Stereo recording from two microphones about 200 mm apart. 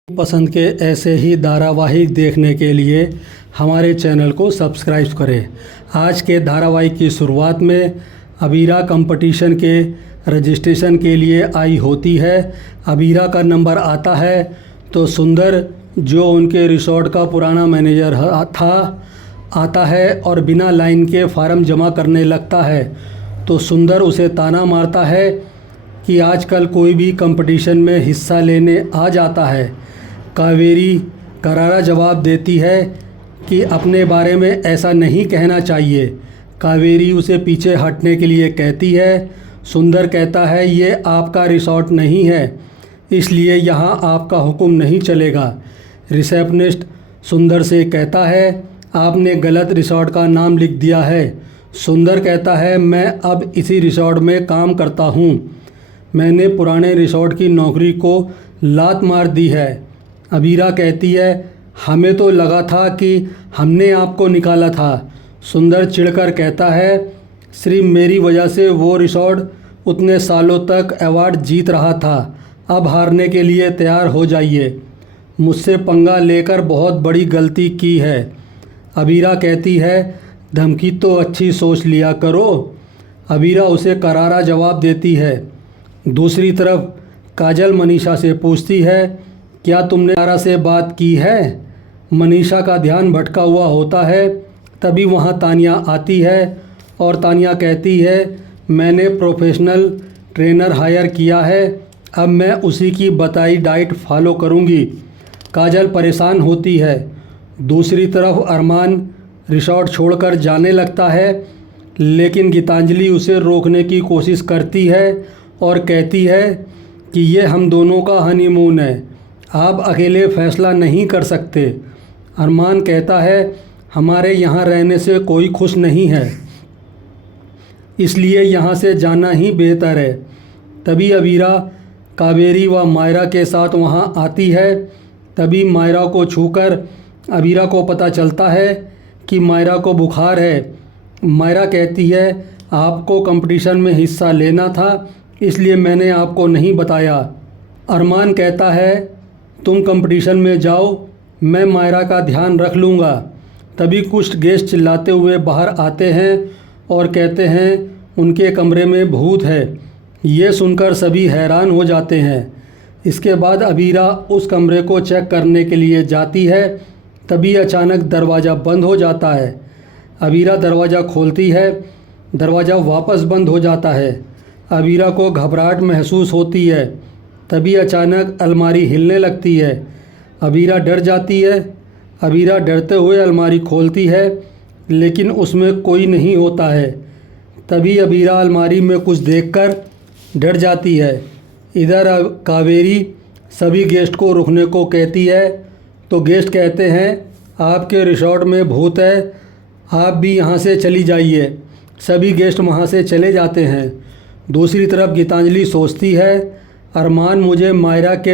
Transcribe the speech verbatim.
पसंद के ऐसे ही धारावाहिक देखने के लिए हमारे चैनल को सब्सक्राइब करें। आज के धारावाहिक की शुरुआत में अबीरा कंपटीशन के रजिस्ट्रेशन के लिए आई होती है। अबीरा का नंबर आता है तो सुंदर जो उनके रिसोर्ट का पुराना मैनेजर था आता है और बिना लाइन के फार्म जमा करने लगता है तो सुंदर उसे ताना मारता है कि आजकल कोई भी कंपटीशन में हिस्सा लेने आ जाता है। कावेरी करारा जवाब देती है कि अपने बारे में ऐसा नहीं कहना चाहिए। कावेरी उसे पीछे हटने के लिए कहती है। सुंदर कहता है ये आपका रिसोर्ट नहीं है, इसलिए यहाँ आपका हुक्म नहीं चलेगा। रिसेप्शनिस्ट सुंदर से कहता है आपने गलत रिसोर्ट का नाम लिख दिया है। सुंदर कहता है मैं अब इसी रिसोर्ट में काम करता हूँ, मैंने पुराने रिसोर्ट की नौकरी को लात मार दी है। अबीरा कहती है हमें तो लगा था कि हमने आपको निकाला था। सुंदर चिढ़कर कहता है सिर्फ मेरी वजह से वो रिसोर्ट उतने सालों तक अवार्ड जीत रहा था, अब हारने के लिए तैयार हो जाइए। मुझसे पंगा लेकर बहुत बड़ी गलती की है। अबीरा कहती है धमकी तो अच्छी सोच लिया करो। अबीरा उसे करारा जवाब देती है। दूसरी तरफ काजल मनीषा से पूछती है क्या तुमने तारा से बात की है। मनीषा का ध्यान भटका हुआ होता है, तभी वहाँ तानिया आती है और तानिया कहती है मैंने प्रोफेशनल ट्रेनर हायर किया है, अब मैं उसी की बताई डाइट फॉलो करूँगी। काजल परेशान होती है। दूसरी तरफ अरमान रिसोर्ट छोड़कर जाने लगता है, लेकिन गीतांजलि उसे रोकने की कोशिश करती है और कहती है कि ये हम दोनों का हनीमून है, आप अकेले फ़ैसला नहीं कर सकते। अरमान कहता है हमारे यहाँ रहने से कोई खुश नहीं है, इसलिए यहाँ से जाना ही बेहतर है। तभी अबीरा कावेरी व मायरा के साथ वहाँ आती है। तभी मायरा को छूकर अबीरा को पता चलता है कि मायरा को बुखार है। मायरा कहती है आपको कंपटीशन में हिस्सा लेना था, इसलिए मैंने आपको नहीं बताया। अरमान कहता है तुम कंपटीशन में जाओ, मैं मायरा का ध्यान रख लूँगा। तभी कुछ गेस्ट चिल्लाते हुए बाहर आते हैं और कहते हैं उनके कमरे में भूत है। ये सुनकर सभी हैरान हो जाते हैं। इसके बाद अबीरा उस कमरे को चेक करने के लिए जाती है। तभी अचानक दरवाज़ा बंद हो जाता है। अबीरा दरवाज़ा खोलती है, दरवाज़ा वापस बंद हो जाता है। अबीरा को घबराहट महसूस होती है। तभी अचानक अलमारी हिलने लगती है। अबीरा डर जाती है। अबीरा डरते हुए अलमारी खोलती है, लेकिन उसमें कोई नहीं होता है। तभी अबीरा अलमारी में कुछ देखकर डर जाती है। इधर कावेरी सभी गेस्ट को रुकने को कहती है तो गेस्ट कहते हैं आपके रिसोर्ट में भूत है, आप भी यहाँ से चली जाइए। सभी गेस्ट वहाँ से चले जाते हैं। दूसरी तरफ गीतांजलि सोचती है अरमान मुझे मायरा के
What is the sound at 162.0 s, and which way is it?
A man's voice, 55° right (ahead or behind).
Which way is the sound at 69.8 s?
55° right (ahead or behind).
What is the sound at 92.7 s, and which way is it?
A man's voice, 55° right (ahead or behind).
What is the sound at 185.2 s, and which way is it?
A man's voice, 55° right (ahead or behind).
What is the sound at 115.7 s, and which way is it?
A man's voice, 60° right (ahead or behind).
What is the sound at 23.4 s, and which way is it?
A man's voice, 60° right (ahead or behind).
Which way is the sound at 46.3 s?
55° right (ahead or behind).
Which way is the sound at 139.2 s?
60° right (ahead or behind).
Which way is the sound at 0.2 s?
50° right (ahead or behind).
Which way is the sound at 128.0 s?
60° right (ahead or behind).